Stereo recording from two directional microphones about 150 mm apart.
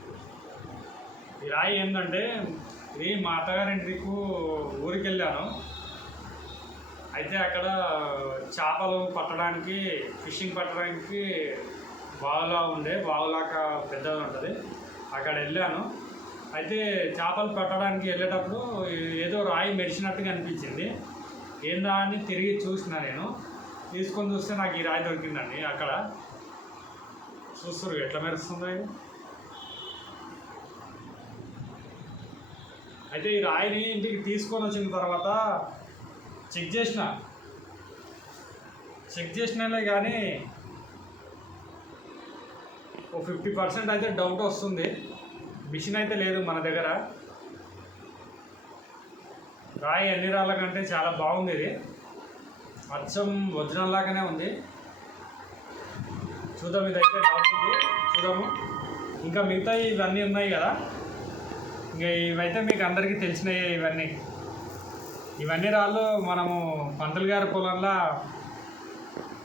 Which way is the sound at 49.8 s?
20° left (ahead or behind).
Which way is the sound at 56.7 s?
20° left (ahead or behind).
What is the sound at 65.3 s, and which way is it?
A man's voice, centre (ahead or behind).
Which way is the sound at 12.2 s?
15° left (ahead or behind).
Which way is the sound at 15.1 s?
15° left (ahead or behind).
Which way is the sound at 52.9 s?
20° left (ahead or behind).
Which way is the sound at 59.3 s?
15° left (ahead or behind).